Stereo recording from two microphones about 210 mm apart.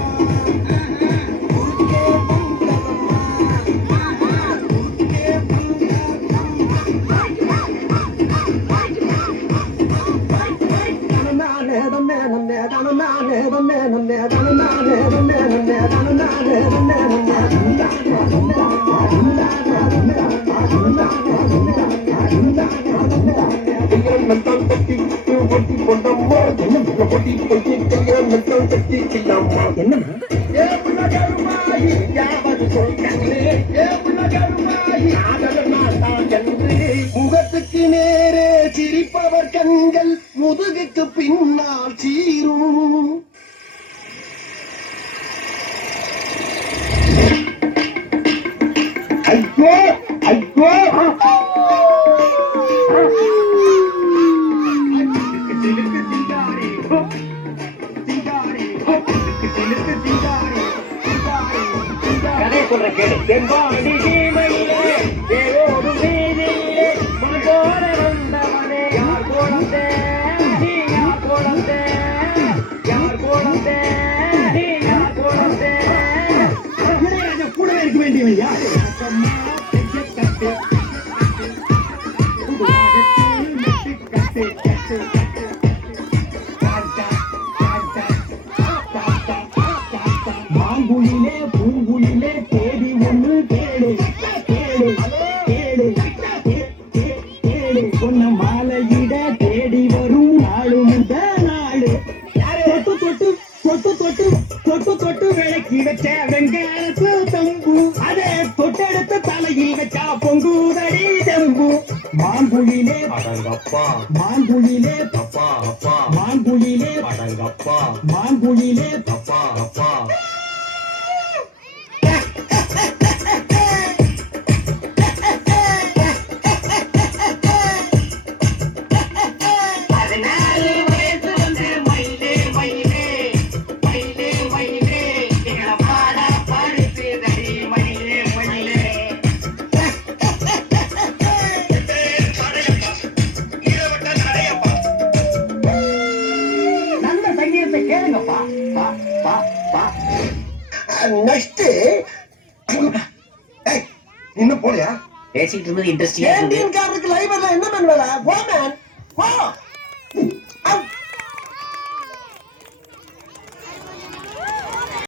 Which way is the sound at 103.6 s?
40° left (ahead or behind).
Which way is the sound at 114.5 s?
45° left (ahead or behind).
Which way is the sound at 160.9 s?
55° right (ahead or behind).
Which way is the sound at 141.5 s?
50° left (ahead or behind).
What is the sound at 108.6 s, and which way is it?
Music, 25° left (ahead or behind).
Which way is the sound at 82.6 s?
30° left (ahead or behind).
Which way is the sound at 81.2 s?
45° left (ahead or behind).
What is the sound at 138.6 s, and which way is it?
Music, 45° left (ahead or behind).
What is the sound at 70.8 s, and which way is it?
Music, 45° left (ahead or behind).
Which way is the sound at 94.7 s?
15° right (ahead or behind).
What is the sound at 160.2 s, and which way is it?
Dog, 50° left (ahead or behind).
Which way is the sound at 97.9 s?
30° left (ahead or behind).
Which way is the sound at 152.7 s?
40° left (ahead or behind).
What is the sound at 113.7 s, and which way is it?
Speech, 45° left (ahead or behind).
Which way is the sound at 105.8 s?
40° left (ahead or behind).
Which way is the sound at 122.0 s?
45° left (ahead or behind).